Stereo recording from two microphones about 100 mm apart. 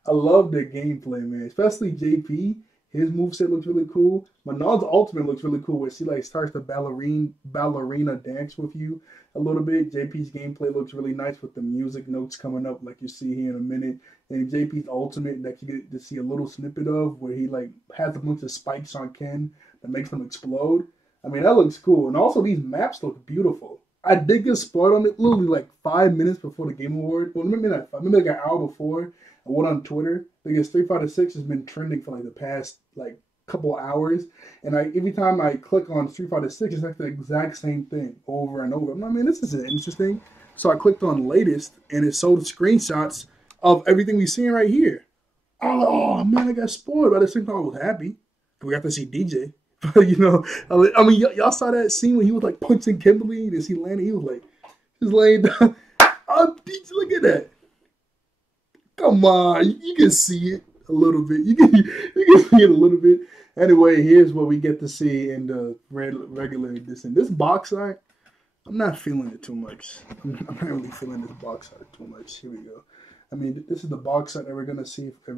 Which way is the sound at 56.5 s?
5° left (ahead or behind).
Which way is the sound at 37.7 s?
35° left (ahead or behind).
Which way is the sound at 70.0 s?
20° left (ahead or behind).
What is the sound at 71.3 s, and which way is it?
Speech, 20° left (ahead or behind).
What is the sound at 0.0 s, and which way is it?
Speech, 35° left (ahead or behind).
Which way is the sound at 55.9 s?
5° left (ahead or behind).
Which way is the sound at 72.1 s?
40° left (ahead or behind).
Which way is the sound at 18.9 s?
35° left (ahead or behind).